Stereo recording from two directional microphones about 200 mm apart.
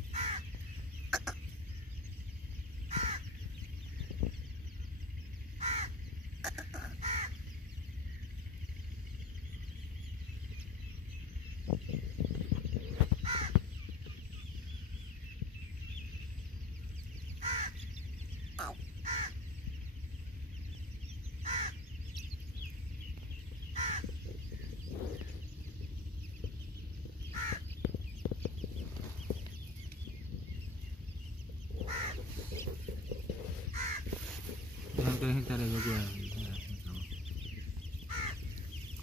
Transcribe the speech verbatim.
Yang kita lihat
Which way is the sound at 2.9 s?
30° right (ahead or behind).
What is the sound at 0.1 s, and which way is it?
Crow, 30° right (ahead or behind).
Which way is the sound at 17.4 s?
30° right (ahead or behind).